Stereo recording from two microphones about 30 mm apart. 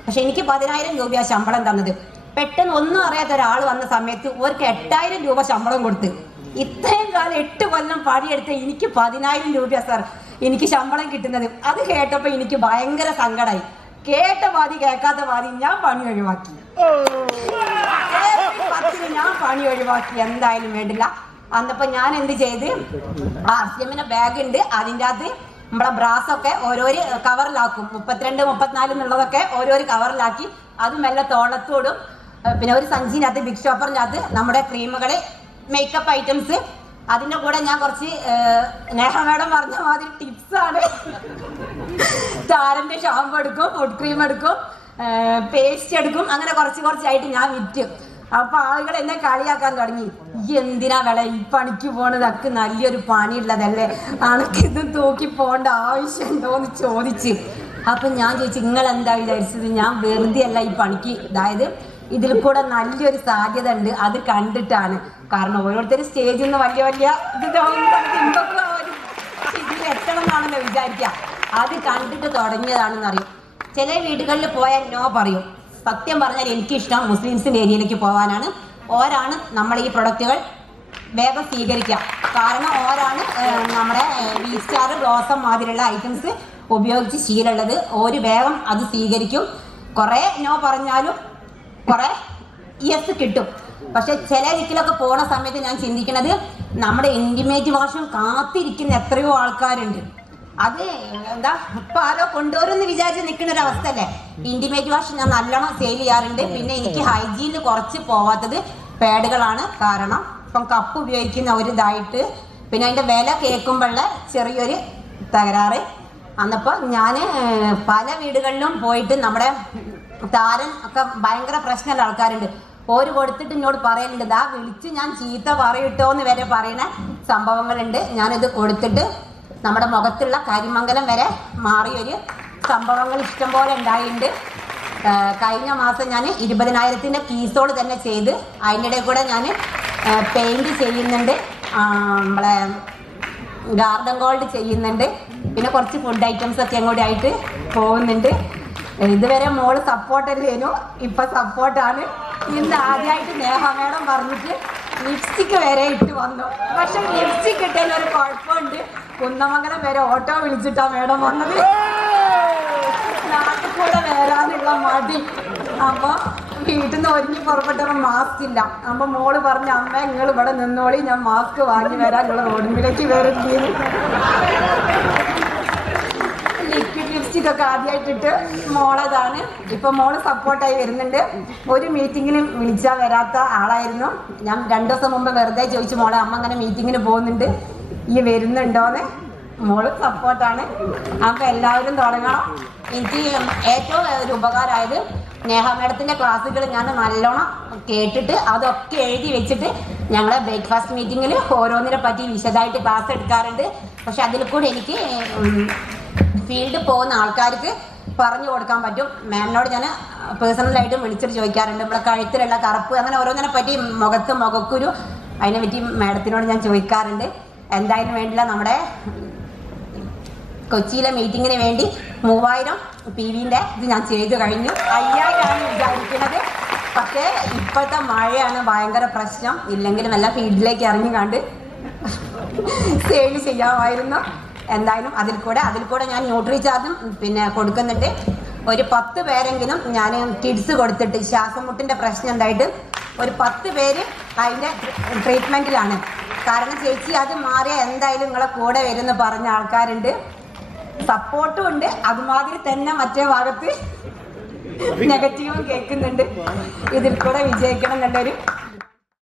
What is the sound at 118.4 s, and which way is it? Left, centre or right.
A woman's voice, left.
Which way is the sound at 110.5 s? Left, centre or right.
Left.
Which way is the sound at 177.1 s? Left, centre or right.
Left.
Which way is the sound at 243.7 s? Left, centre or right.
Left.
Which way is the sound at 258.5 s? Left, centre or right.
Left.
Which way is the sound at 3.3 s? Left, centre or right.
Left.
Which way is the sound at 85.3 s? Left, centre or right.
Left.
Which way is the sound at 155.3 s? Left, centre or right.
Left.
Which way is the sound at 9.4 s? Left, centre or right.
Centre.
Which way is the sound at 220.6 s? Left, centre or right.
Left.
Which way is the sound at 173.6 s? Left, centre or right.
Centre.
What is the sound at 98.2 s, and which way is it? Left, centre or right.
A woman's voice, left.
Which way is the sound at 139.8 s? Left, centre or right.
Centre.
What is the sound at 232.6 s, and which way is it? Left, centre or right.
A woman's voice, left.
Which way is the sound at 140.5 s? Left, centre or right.
Centre.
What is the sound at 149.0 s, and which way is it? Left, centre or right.
A woman's voice, left.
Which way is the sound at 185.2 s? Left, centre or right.
Left.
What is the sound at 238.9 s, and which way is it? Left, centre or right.
A woman's voice, left.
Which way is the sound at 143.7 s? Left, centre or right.
Left.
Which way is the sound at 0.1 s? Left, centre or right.
Left.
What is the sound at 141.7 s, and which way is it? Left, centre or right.
A woman's voice, centre.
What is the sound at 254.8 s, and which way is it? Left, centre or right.
A woman's voice, left.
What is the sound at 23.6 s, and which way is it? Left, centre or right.
A woman's voice, left.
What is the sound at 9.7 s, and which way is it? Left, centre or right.
A woman's voice, left.